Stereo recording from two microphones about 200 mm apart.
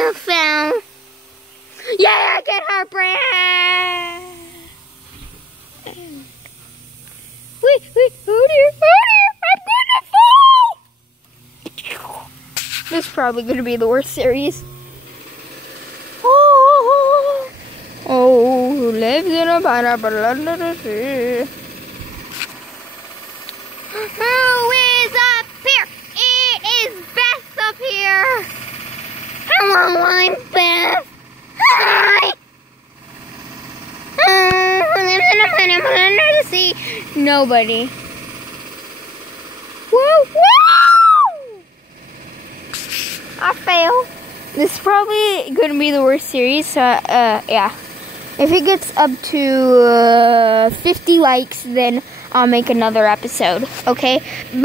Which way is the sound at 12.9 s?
5° left (ahead or behind).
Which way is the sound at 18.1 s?
25° right (ahead or behind).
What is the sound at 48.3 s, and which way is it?
Speech, 15° right (ahead or behind).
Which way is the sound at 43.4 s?
5° right (ahead or behind).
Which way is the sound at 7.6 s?
35° left (ahead or behind).